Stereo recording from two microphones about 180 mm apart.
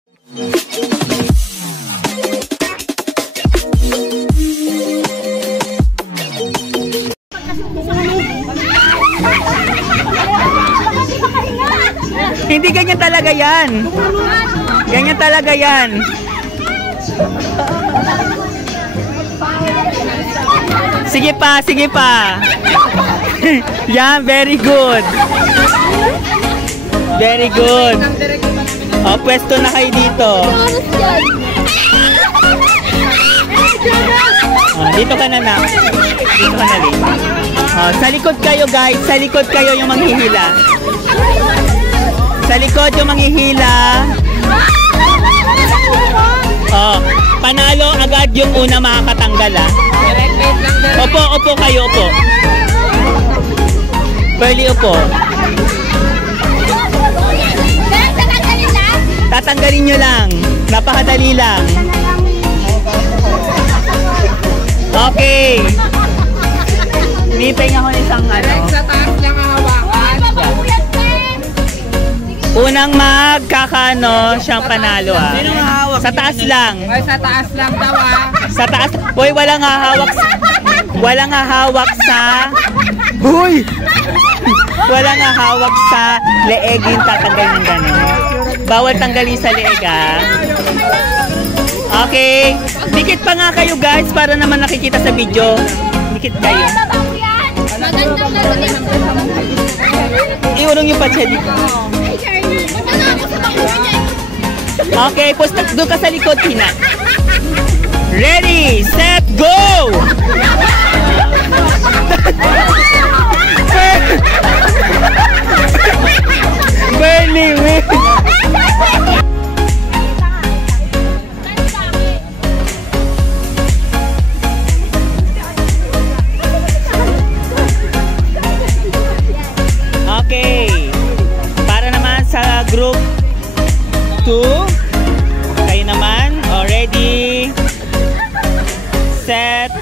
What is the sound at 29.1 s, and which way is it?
Music, 15° right (ahead or behind).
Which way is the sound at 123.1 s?
Centre (ahead or behind).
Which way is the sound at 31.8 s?
45° right (ahead or behind).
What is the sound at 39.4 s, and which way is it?
Music, 15° right (ahead or behind).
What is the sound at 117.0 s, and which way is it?
Music, 10° right (ahead or behind).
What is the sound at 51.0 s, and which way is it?
Music, 35° right (ahead or behind).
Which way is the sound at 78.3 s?
Centre (ahead or behind).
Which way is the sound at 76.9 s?
80° right.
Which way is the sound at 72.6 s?
5° right (ahead or behind).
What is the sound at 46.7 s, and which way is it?
Music, 25° right (ahead or behind).